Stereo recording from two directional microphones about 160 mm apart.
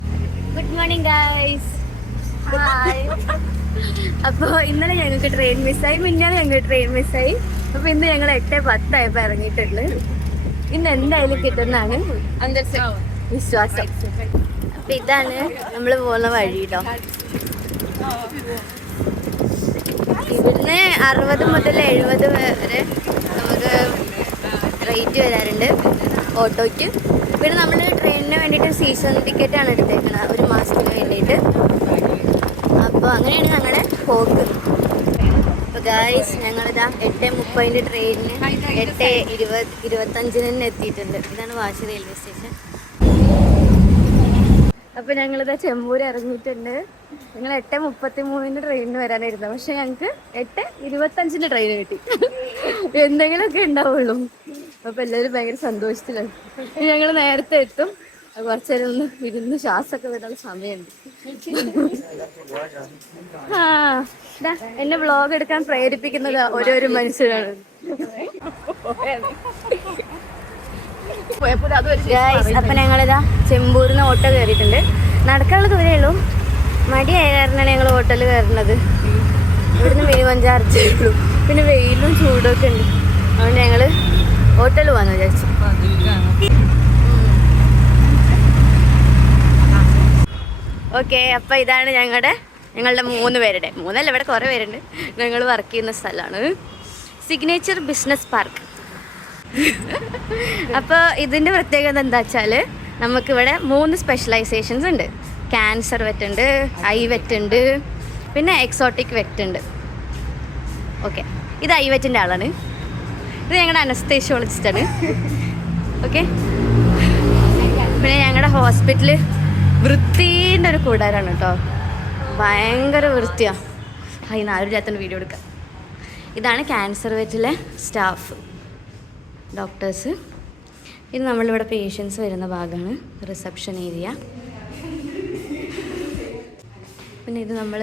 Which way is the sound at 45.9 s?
20° left (ahead or behind).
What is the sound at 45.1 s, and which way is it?
Speech, 20° left (ahead or behind).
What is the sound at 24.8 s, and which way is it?
Speech, 10° right (ahead or behind).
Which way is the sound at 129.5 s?
5° right (ahead or behind).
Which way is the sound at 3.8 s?
25° left (ahead or behind).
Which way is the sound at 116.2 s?
Centre (ahead or behind).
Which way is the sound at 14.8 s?
5° right (ahead or behind).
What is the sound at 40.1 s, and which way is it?
Speech, 20° right (ahead or behind).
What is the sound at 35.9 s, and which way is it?
Speech, 10° right (ahead or behind).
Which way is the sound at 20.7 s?
5° right (ahead or behind).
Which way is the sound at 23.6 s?
Centre (ahead or behind).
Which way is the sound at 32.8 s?
20° right (ahead or behind).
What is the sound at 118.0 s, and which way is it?
A woman's voice, 5° right (ahead or behind).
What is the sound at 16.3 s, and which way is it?
Speech, 10° right (ahead or behind).